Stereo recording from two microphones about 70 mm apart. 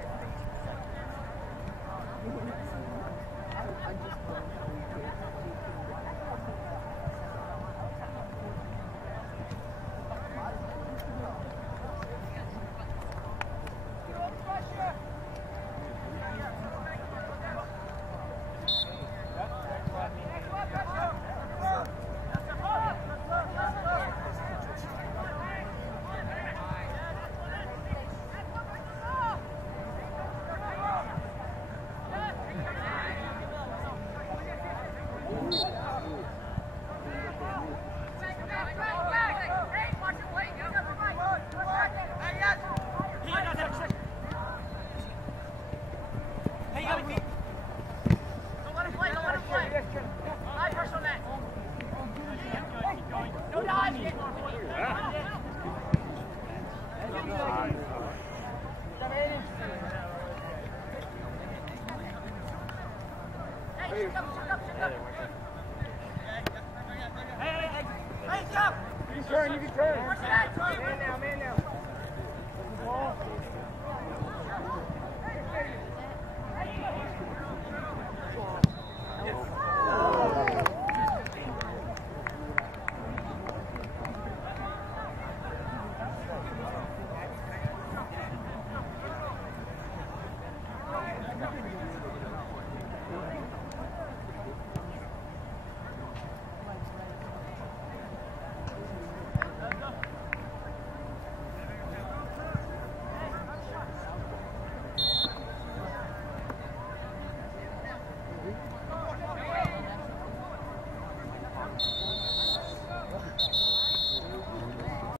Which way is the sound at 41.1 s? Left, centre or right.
Right.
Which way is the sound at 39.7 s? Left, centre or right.
Right.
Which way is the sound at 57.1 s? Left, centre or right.
Right.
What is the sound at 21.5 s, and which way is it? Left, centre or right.
Vehicle, right.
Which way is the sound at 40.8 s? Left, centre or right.
Right.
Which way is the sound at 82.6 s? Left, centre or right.
Left.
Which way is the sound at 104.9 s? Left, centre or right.
Centre.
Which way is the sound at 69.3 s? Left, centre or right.
Centre.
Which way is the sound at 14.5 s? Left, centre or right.
Right.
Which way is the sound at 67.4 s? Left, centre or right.
Centre.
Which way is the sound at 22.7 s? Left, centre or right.
Right.